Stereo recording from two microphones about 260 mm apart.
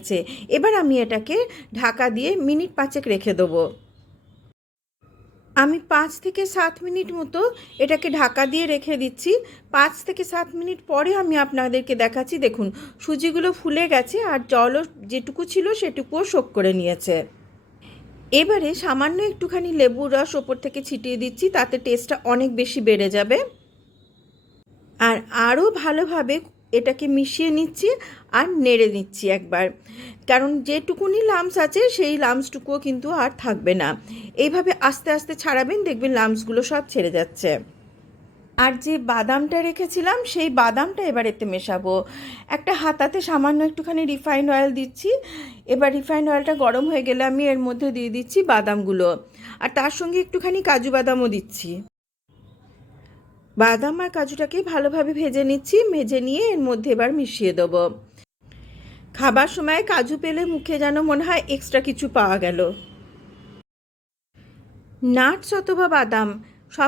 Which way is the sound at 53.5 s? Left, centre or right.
Centre.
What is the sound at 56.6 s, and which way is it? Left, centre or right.
A woman's voice, centre.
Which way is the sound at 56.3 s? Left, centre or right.
Right.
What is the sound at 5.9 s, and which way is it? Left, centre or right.
A woman's voice, centre.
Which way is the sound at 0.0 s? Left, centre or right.
Centre.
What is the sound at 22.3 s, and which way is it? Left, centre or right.
A woman's voice, centre.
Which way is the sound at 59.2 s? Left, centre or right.
Centre.